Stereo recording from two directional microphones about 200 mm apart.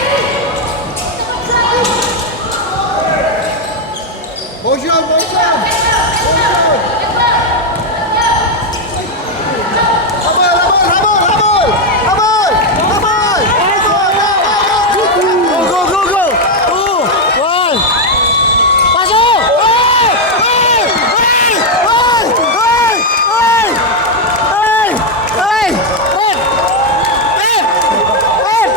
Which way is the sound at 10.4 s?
45° left (ahead or behind).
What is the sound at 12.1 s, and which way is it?
Run, 15° left (ahead or behind).